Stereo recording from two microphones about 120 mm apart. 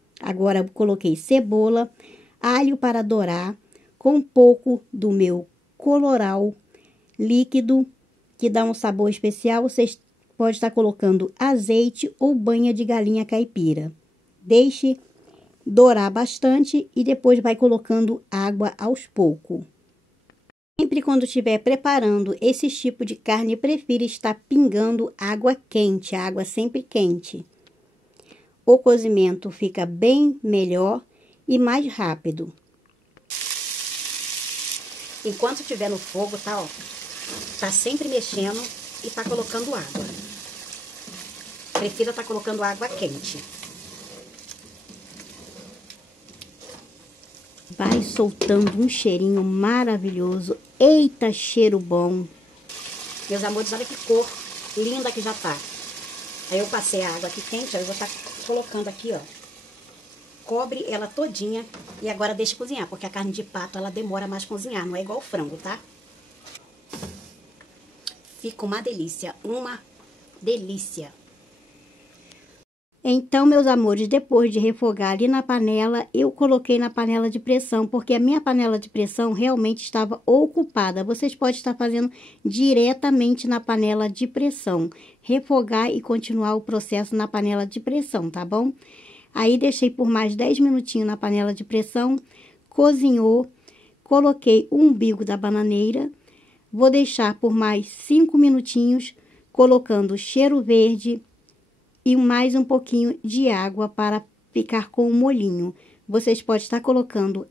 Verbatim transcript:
Agora, eu coloquei cebola, alho para dourar, com um pouco do meu colorau líquido, que dá um sabor especial. Vocês podem estar colocando azeite ou banha de galinha caipira. Deixe dourar bastante e depois vai colocando água aos poucos. Sempre quando estiver preparando esse tipo de carne, prefira estar pingando água quente, água sempre quente. O cozimento fica bem melhor e mais rápido. Enquanto estiver no fogo, tá, ó, tá sempre mexendo e tá colocando água. Prefira tá colocando água quente. Vai soltando um cheirinho maravilhoso. Eita, cheiro bom. Meus amores, olha que cor linda que já tá. Aí eu passei a água aqui quente, aí eu vou estar colocando aqui, ó. Cobre ela todinha e agora deixa cozinhar, porque a carne de pato, ela demora mais a cozinhar, não é igual o frango, tá? Fica uma delícia, uma delícia. Então, meus amores, depois de refogar ali na panela, eu coloquei na panela de pressão, porque a minha panela de pressão realmente estava ocupada. Vocês podem estar fazendo diretamente na panela de pressão. Refogar e continuar o processo na panela de pressão, tá bom? Aí, deixei por mais dez minutinhos na panela de pressão, cozinhou, coloquei o umbigo da bananeira, vou deixar por mais cinco minutinhos, colocando cheiro verde e mais um pouquinho de água para ficar com o molhinho. Vocês podem estar colocando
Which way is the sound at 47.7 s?
10° left (ahead or behind).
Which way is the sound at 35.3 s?
15° right (ahead or behind).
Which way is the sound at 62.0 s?
Centre (ahead or behind).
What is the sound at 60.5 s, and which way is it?
Speech, 20° left (ahead or behind).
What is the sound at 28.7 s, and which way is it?
Speech, 10° right (ahead or behind).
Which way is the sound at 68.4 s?
10° right (ahead or behind).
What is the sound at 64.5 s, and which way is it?
Speech, 10° left (ahead or behind).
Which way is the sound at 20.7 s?
5° right (ahead or behind).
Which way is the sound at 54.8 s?
20° left (ahead or behind).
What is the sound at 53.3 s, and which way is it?
Speech, 15° left (ahead or behind).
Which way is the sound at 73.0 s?
15° left (ahead or behind).